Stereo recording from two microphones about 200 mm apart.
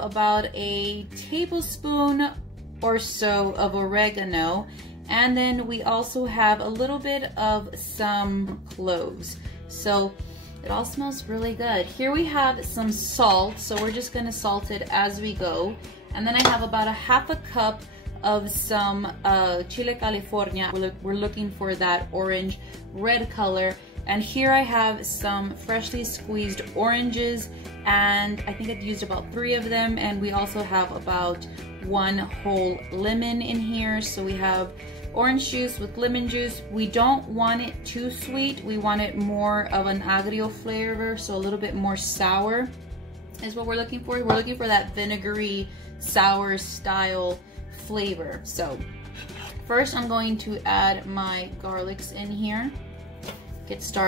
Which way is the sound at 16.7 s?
20° right (ahead or behind).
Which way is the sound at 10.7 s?
20° right (ahead or behind).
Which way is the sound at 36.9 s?
25° right (ahead or behind).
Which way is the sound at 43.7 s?
20° right (ahead or behind).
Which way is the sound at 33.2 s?
30° right (ahead or behind).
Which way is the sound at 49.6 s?
20° right (ahead or behind).